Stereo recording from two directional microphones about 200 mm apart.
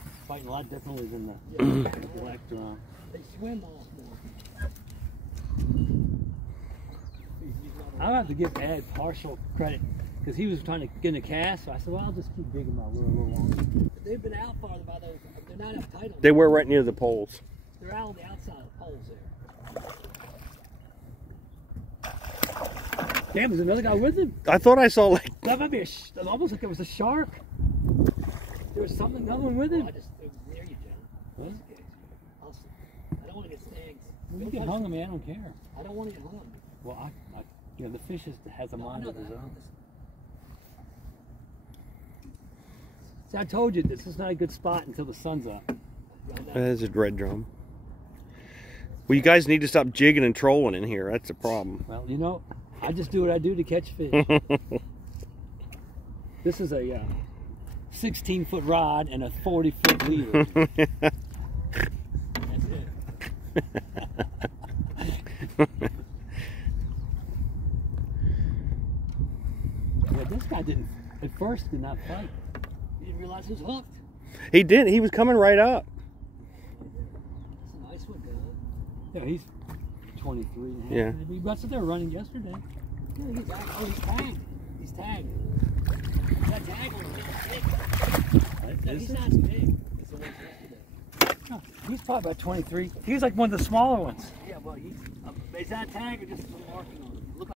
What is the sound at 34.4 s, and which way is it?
Speech, 35° right (ahead or behind).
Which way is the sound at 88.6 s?
45° right (ahead or behind).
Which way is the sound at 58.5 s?
35° right (ahead or behind).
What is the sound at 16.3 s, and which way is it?
Speech, 15° right (ahead or behind).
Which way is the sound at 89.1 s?
35° right (ahead or behind).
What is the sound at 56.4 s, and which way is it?
Speech, 45° right (ahead or behind).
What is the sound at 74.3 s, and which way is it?
Speech, centre (ahead or behind).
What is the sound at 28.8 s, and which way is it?
Speech, 45° right (ahead or behind).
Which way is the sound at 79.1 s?
35° right (ahead or behind).